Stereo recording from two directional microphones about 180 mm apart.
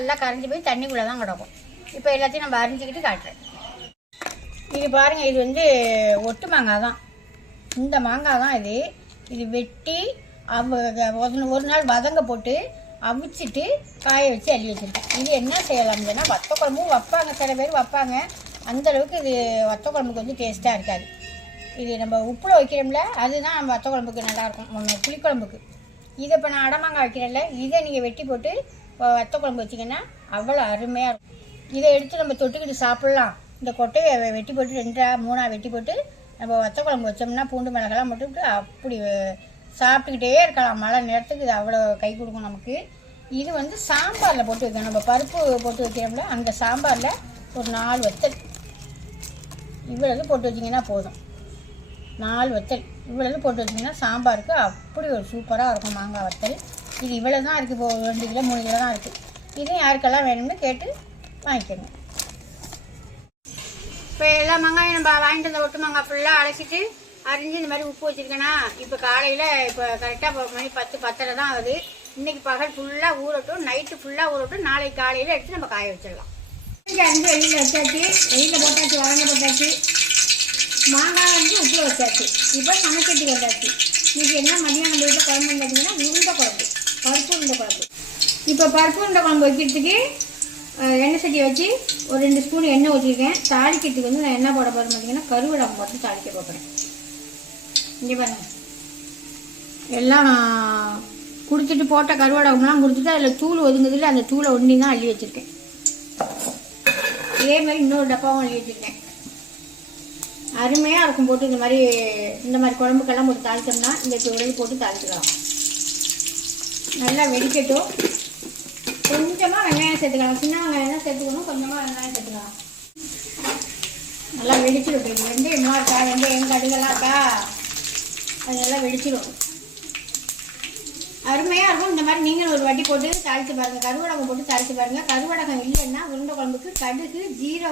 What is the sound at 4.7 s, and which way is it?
A woman's voice, 35° left (ahead or behind).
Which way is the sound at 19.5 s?
25° left (ahead or behind).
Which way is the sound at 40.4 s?
30° left (ahead or behind).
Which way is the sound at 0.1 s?
Centre (ahead or behind).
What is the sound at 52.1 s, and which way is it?
Speech, 25° left (ahead or behind).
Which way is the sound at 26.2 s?
35° left (ahead or behind).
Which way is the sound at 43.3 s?
25° left (ahead or behind).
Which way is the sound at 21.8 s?
30° left (ahead or behind).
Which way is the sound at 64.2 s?
15° right (ahead or behind).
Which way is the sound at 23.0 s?
30° left (ahead or behind).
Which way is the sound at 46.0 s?
30° left (ahead or behind).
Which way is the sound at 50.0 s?
20° left (ahead or behind).